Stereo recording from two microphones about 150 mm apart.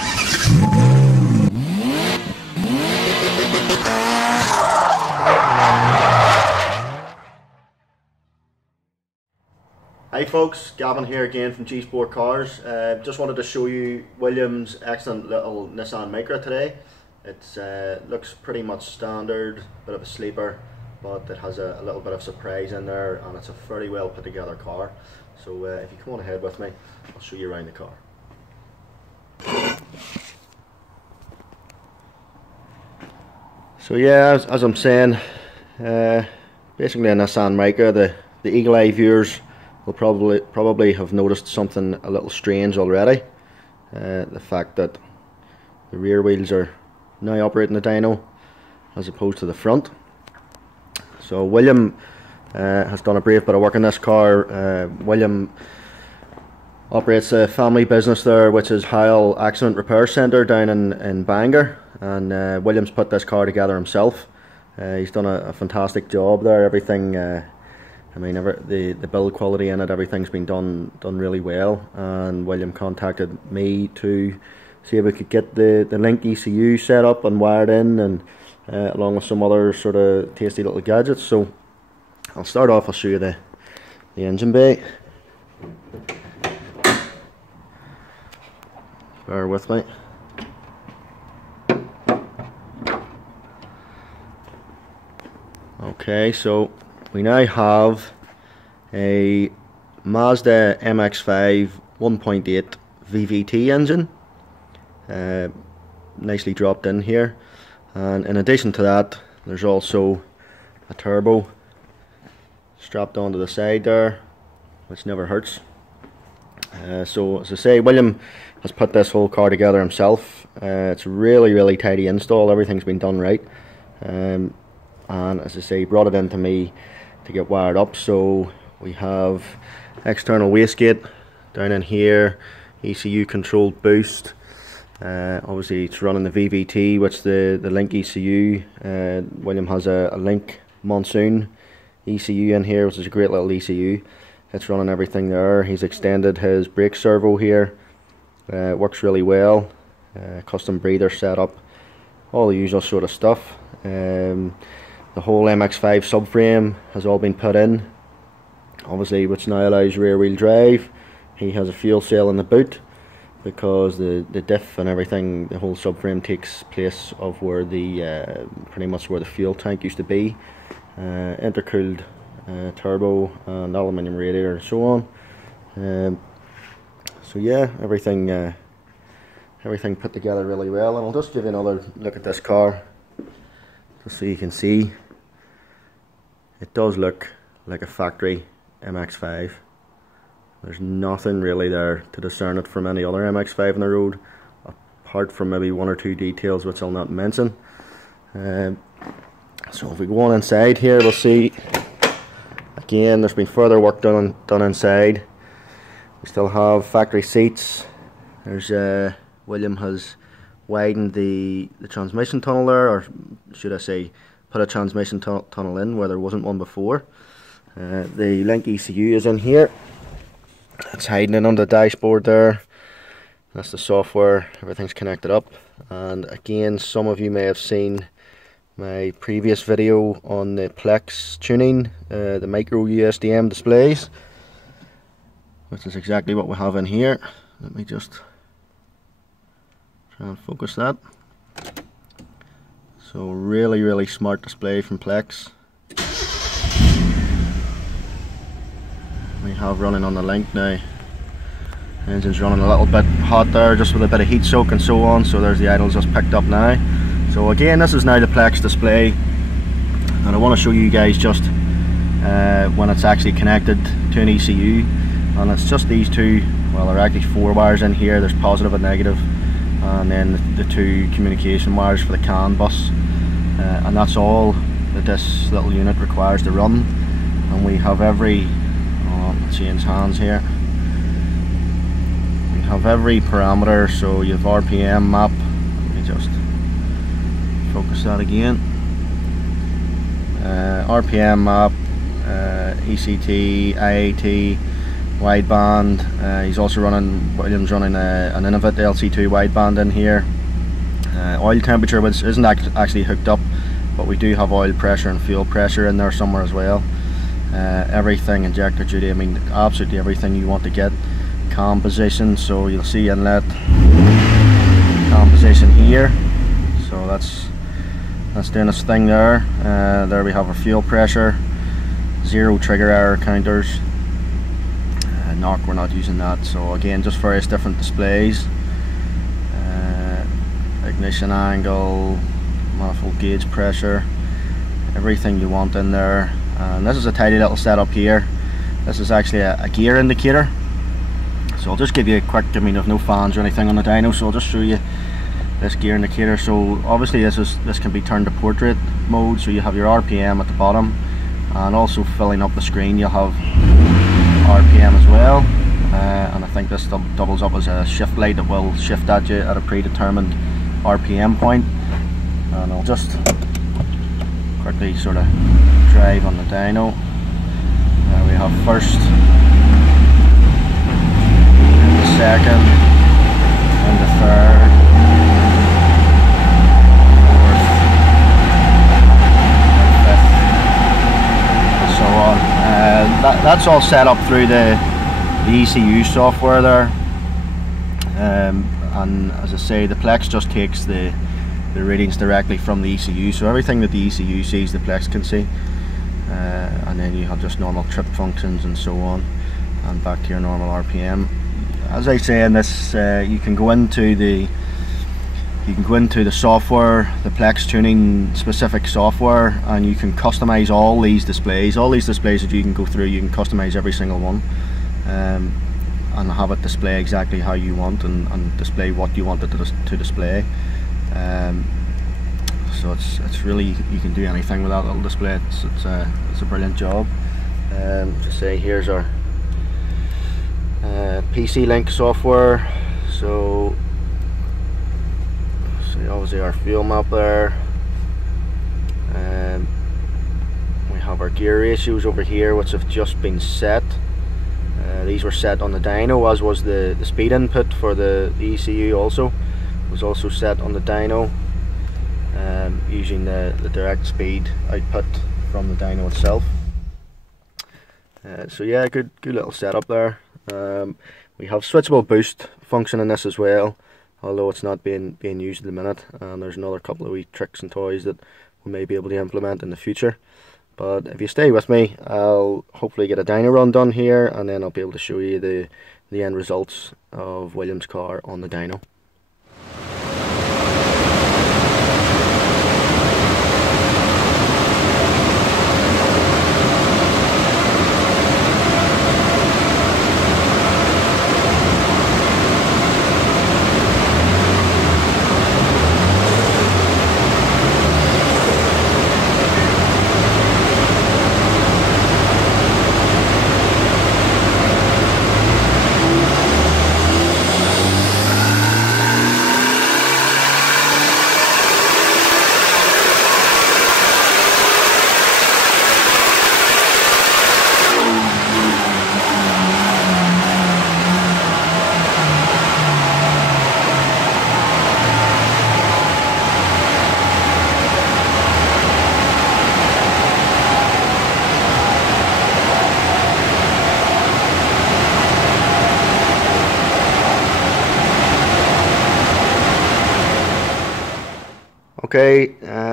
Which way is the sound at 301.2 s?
Centre (ahead or behind).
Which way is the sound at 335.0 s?
Centre (ahead or behind).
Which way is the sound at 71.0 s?
10° right (ahead or behind).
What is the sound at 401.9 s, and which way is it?
Speech, centre (ahead or behind).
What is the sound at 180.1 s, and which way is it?
Speech, 30° right (ahead or behind).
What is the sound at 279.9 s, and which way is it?
Speech, 5° right (ahead or behind).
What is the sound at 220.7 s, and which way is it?
Speech, centre (ahead or behind).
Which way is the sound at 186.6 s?
15° right (ahead or behind).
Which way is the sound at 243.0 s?
Centre (ahead or behind).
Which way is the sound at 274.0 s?
5° right (ahead or behind).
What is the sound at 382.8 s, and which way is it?
Vehicle, 5° right (ahead or behind).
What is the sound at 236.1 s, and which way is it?
Speech, 5° left (ahead or behind).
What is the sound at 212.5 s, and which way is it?
Speech, 5° left (ahead or behind).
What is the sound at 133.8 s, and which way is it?
Speech, 20° right (ahead or behind).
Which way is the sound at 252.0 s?
5° right (ahead or behind).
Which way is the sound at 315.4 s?
Centre (ahead or behind).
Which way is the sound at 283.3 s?
Centre (ahead or behind).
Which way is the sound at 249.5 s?
Centre (ahead or behind).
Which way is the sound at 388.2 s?
5° right (ahead or behind).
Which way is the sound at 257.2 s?
20° right (ahead or behind).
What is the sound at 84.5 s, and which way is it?
Speech, 15° left (ahead or behind).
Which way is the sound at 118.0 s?
5° right (ahead or behind).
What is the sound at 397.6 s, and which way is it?
Speech, 5° right (ahead or behind).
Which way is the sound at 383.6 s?
5° right (ahead or behind).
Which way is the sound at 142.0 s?
10° right (ahead or behind).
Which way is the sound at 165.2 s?
5° right (ahead or behind).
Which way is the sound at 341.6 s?
Centre (ahead or behind).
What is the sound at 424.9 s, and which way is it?
Speech, centre (ahead or behind).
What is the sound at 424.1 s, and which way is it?
Speech, centre (ahead or behind).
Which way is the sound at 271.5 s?
10° right (ahead or behind).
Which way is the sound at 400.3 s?
Centre (ahead or behind).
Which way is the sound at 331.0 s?
Centre (ahead or behind).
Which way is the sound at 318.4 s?
Centre (ahead or behind).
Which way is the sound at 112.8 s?
5° right (ahead or behind).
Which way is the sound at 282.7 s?
Centre (ahead or behind).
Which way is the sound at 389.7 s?
5° right (ahead or behind).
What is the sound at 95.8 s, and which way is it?
Speech, 5° right (ahead or behind).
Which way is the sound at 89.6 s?
30° left (ahead or behind).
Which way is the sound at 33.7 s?
5° right (ahead or behind).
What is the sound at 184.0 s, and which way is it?
Speech, 20° right (ahead or behind).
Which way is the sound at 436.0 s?
10° right (ahead or behind).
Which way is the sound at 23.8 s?
15° right (ahead or behind).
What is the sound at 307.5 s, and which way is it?
Speech, centre (ahead or behind).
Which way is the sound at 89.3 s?
10° left (ahead or behind).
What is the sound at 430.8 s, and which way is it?
Speech, 5° right (ahead or behind).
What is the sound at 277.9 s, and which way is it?
Speech, 10° right (ahead or behind).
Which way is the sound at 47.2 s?
5° right (ahead or behind).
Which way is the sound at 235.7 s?
5° left (ahead or behind).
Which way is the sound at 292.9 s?
Centre (ahead or behind).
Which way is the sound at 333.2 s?
Centre (ahead or behind).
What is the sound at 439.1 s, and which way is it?
Vehicle, 5° right (ahead or behind).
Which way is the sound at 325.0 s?
Centre (ahead or behind).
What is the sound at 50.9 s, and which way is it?
Speech, 10° right (ahead or behind).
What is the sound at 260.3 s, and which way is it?
Speech, 15° right (ahead or behind).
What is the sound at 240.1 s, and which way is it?
Speech, centre (ahead or behind).